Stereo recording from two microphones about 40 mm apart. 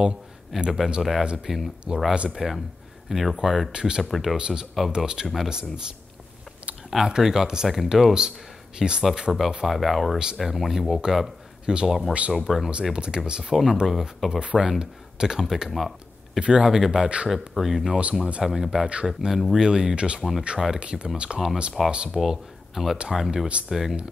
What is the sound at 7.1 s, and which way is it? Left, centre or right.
Speech, centre.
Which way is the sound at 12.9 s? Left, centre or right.
Right.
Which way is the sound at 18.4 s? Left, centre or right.
Centre.